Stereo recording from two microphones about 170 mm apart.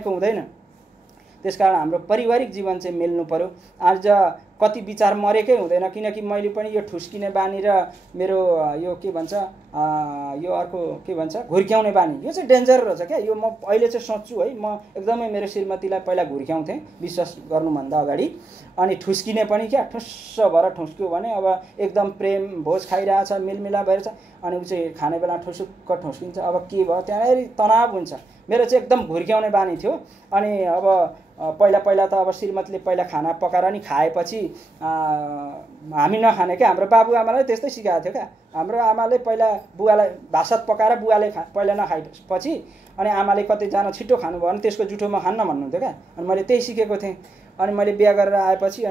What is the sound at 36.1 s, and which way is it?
Speech, 10° right (ahead or behind).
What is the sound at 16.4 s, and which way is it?
Speech, 10° right (ahead or behind).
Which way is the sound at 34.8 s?
25° right (ahead or behind).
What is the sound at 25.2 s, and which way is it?
Speech, 20° right (ahead or behind).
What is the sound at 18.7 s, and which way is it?
Speech, 10° right (ahead or behind).